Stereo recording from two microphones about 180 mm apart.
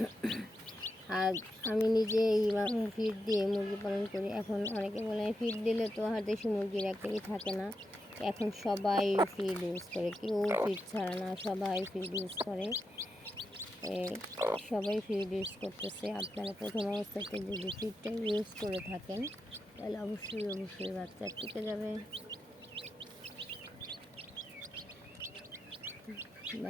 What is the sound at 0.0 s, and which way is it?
Bird, centre (ahead or behind).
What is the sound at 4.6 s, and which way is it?
Speech, 10° left (ahead or behind).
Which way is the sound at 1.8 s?
20° left (ahead or behind).